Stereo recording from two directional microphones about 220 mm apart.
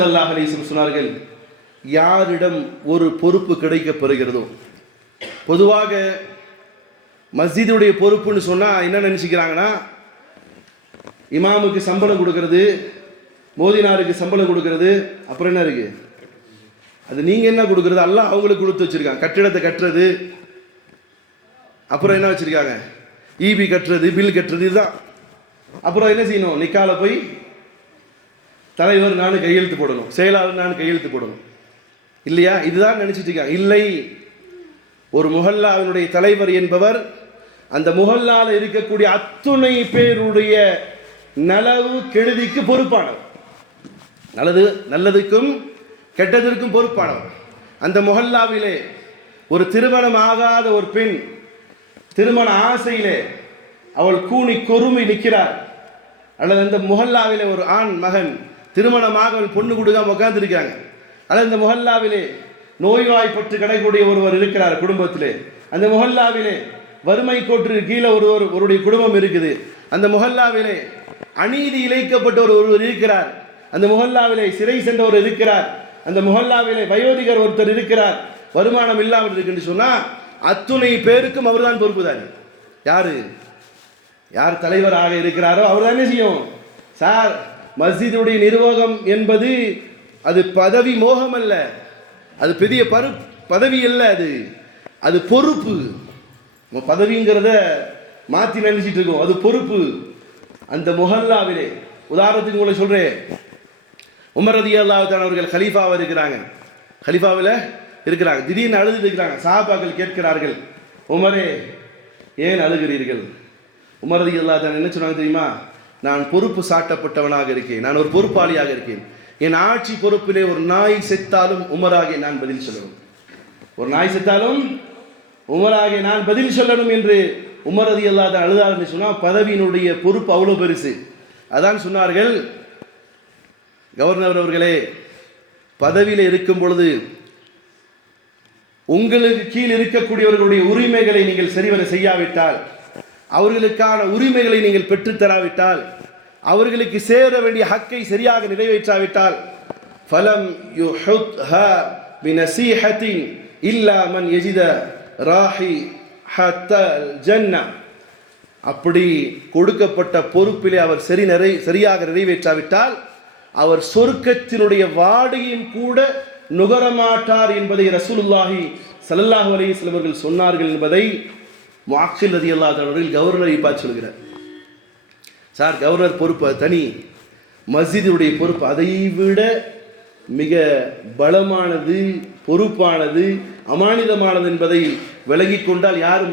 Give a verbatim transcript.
ஸல்லல்லாஹு அலைஹி வஸல்லம் சொன்னார்கள், யாரிடம் ஒரு பொறுப்பு கிடைக்கப் பெறுகிறதோ, பொதுவாக மஸ்ஜிதுடைய பொறுப்புன்னு சொன்னால் என்ன நினச்சிக்கிறாங்கன்னா, இமாமுக்கு சம்பளம் கொடுக்கறது, மோதினாருக்கு சம்பளம் கொடுக்கறது, அப்புறம் என்ன இருக்குது, அது நீங்கள் என்ன கொடுக்குறது, அல்லாஹ் அவங்களுக்கு கொடுத்து வச்சுருக்காங்க. கட்டிடத்தை கட்டுறது, அப்புறம் என்ன வச்சுருக்காங்க, ஈபி கட்டுறது, பில் கட்டுறது, இதுதான். அப்புறம் என்ன செய்யணும், நிக்கால போய் தலைவர் நான் கையெழுத்து போடணும், செயலாளர் நான் கையெழுத்து போடணும், இல்லையா? இதுதான் நினச்சிட்டு இருக்காங்க. இல்லை, ஒரு முஹல்லாவினுடைய தலைவர் என்பவர் அந்த முஹல்லால இருக்கக்கூடிய அத்துணை பேருடைய நலவு கெடுதிக்கு பொறுப்பானவர், நல்லது நல்லதுக்கும் கெட்டதற்கும் பொறுப்பானவர். அந்த முஹல்லாவிலே ஒரு திருமணம் ஆகாத ஒரு பெண் திருமண ஆசையிலே அவள் கூனி கொருமி நிற்கிறார், அல்லது அந்த முஹல்லாவிலே ஒரு ஆண் மகன் திருமணமாக அவள் பொண்ணு கொடுக்காம உட்கார்ந்துருக்காங்க, அல்லது இந்த முஹல்லாவிலே நோய்வாய்ப்பட்டு கிடைக்கூடிய ஒருவர் இருக்கிறார் குடும்பத்திலே, அந்த முஹல்லாவிலே வறுமை கோட்டிற்கு கீழே ஒருவர் ஒருடைய குடும்பம் இருக்குது, அந்த முஹல்லாவிலே அநீதி இழைக்கப்பட்ட ஒரு ஒருவர் இருக்கிறார், அந்த முஹல்லாவிலே சிறை சென்றவர் இருக்கிறார், அந்த முஹல்லாவிலே வயோதிகர் ஒருத்தர் இருக்கிறார், வருமானம் இல்லாமல் இருக்குன்னு சொன்னால் அத்துணை பேருக்கும் அவர் தான் பொறுப்பு தானே. யாரு யார் தலைவராக இருக்கிறாரோ அவர் தானே செய்யும். சார், மஸ்ஜிதுடைய நிர்வாகம் என்பது அது பதவி மோகம் அல்ல, அது பெரிய பரு பதவி அல்ல, அது அது பொறுப்பு. பதவிங்கிறத மாற்றி நினைச்சிட்டு இருக்கோம், அது பொறுப்பு. அந்த முஹல்லாவிலே உதாரணத்துக்கு உங்களை சொல்கிறேன், உமர் ரலியல்லாஹு தஆலா அவர்கள் கலீஃபாவாக இருக்கிறாங்க, கலீஃபாவில் இருக்கிறாங்க, திடீர்னு அழுது இருக்கிறாங்க. சஹாபாக்கள் கேட்கிறார்கள், உமரே ஏன் அழுகிறீர்கள்? உமர் ரலியல்லாஹு தஆலா என்ன சொன்னாங்க தெரியுமா? நான் பொறுப்பு சாட்டப்பட்டவனாக இருக்கேன், நான் ஒரு பொறுப்பாளியாக இருக்கேன், என் ஆட்சி பொறுப்பிலே ஒரு நாய் செத்தாலும் உமராக நான் பதில் சொல்லணும், ஒரு நாய் செத்தாலும் உமராக நான் பதில் சொல்லணும் என்று உமர் ரலியல்லாஹு தஆலா அழுதாருன்னு சொன்னால் பதவியினுடைய பொறுப்பு அவ்வளோ பெருசு. அதான் சொன்னார்கள், கவர்னர் அவர்களே, பதவியில் இருக்கும் பொழுது உங்களுக்கு கீழ் இருக்கக்கூடியவர்களுடைய உரிமைகளை நீங்கள் சரிவர செய்யாவிட்டால், அவர்களுக்கான உரிமைகளை நீங்கள் பெற்றுத்தராவிட்டால், அவர்களுக்கு சேர வேண்டிய ஹக்கை சரியாக நிறைவேற்றாவிட்டால், ஃபலம் யுஹுத்ஹா பினஸீஹத்தின் இல்லா மன் யஜித ராஹி ஹத்தல் ஜன்னா, அப்படி கொடுக்கப்பட்ட பொறுப்பிலே அவர் சரி நிறை சரியாக நிறைவேற்றாவிட்டால் அவர் சொர்க்கத்தினுடைய வாடையும் கூட நுகரமாட்டார் என்பதை ரசூலுல்லாஹி ஸல்லல்லாஹு அலைஹி வஸல்லம் அவர்கள் சொன்னார்கள் என்பதை முஅக்கில் ரலியல்லாஹு தஆலா அவர்கள் கவர்னரை பார்த்து சொல்கிறார். சார், கவர்னர் பொறுப்பு தனி, மஸ்ஜிதுடைய பொறுப்பு அதை விட மிக பலமானது, பொறுப்பானது, அமானிதமானது என்பதை விலகி கொண்டால் யாரும்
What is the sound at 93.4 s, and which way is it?
A man's voice, 55° right (ahead or behind).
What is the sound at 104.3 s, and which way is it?
A man's voice, 50° right (ahead or behind).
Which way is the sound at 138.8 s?
50° right (ahead or behind).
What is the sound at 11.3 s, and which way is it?
A man's voice, 45° right (ahead or behind).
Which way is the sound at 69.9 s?
55° right (ahead or behind).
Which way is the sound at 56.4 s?
45° right (ahead or behind).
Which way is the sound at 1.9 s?
50° right (ahead or behind).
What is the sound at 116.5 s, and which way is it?
A man's voice, 50° right (ahead or behind).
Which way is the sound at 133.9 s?
55° right (ahead or behind).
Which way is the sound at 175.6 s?
50° right (ahead or behind).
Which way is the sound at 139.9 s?
45° right (ahead or behind).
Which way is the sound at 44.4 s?
50° right (ahead or behind).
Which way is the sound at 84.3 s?
50° right (ahead or behind).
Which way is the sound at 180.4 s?
45° right (ahead or behind).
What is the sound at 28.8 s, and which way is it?
A man's voice, 50° right (ahead or behind).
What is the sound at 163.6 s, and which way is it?
A man's voice, 50° right (ahead or behind).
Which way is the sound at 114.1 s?
45° right (ahead or behind).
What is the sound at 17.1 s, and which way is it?
A man's voice, 50° right (ahead or behind).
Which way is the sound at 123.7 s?
45° right (ahead or behind).